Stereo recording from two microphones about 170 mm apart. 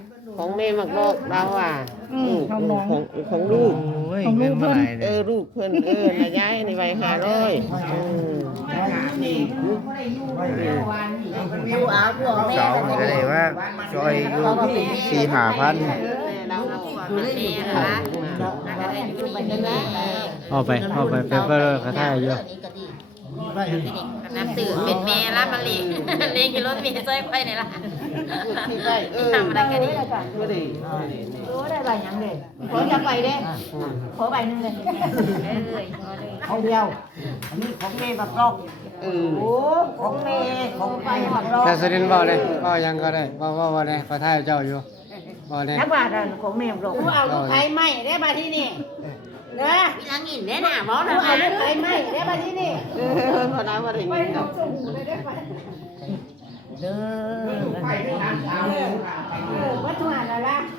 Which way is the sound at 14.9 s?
20° right (ahead or behind).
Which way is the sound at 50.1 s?
5° right (ahead or behind).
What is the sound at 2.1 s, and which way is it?
Speech, 20° right (ahead or behind).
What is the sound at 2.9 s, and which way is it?
Speech, 45° right (ahead or behind).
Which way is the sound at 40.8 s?
5° left (ahead or behind).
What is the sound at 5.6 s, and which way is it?
Speech, 45° right (ahead or behind).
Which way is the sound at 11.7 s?
25° right (ahead or behind).